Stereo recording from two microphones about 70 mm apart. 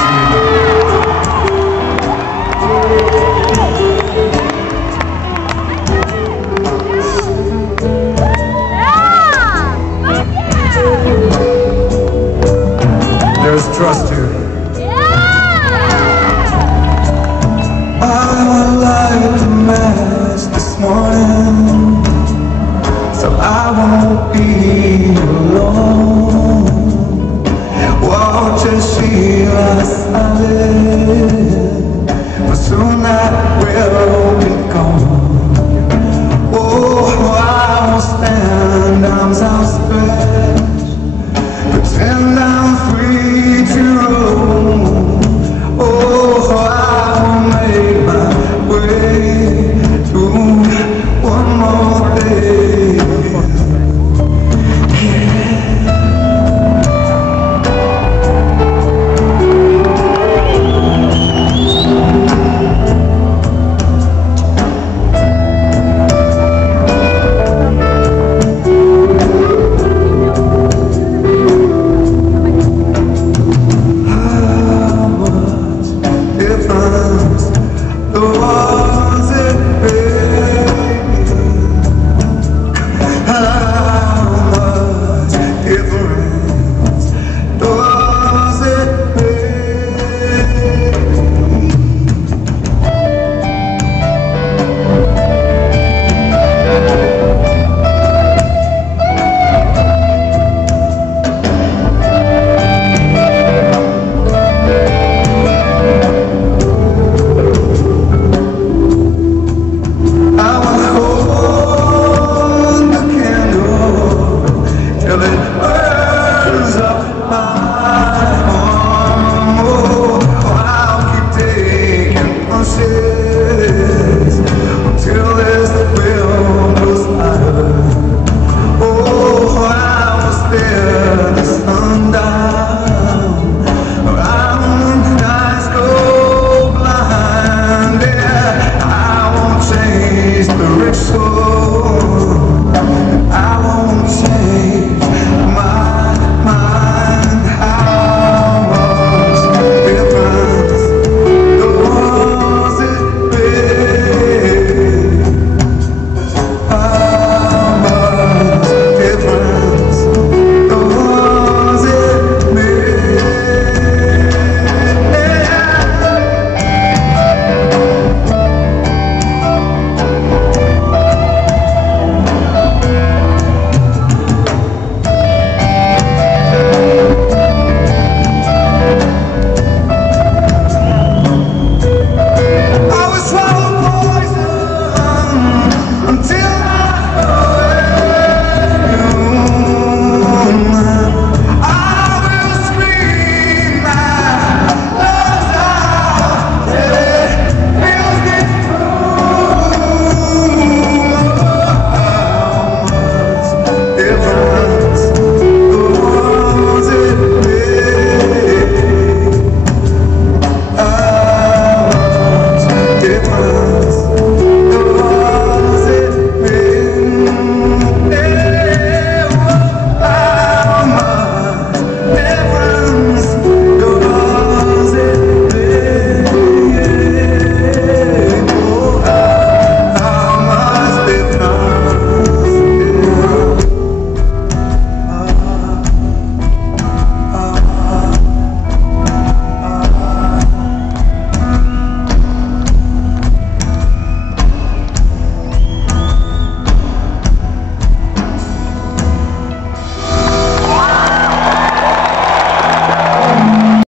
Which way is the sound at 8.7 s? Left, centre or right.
Right.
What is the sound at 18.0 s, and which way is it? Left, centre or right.
Music, left.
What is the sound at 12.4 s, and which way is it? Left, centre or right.
Music, left.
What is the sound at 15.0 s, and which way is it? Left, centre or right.
Music, right.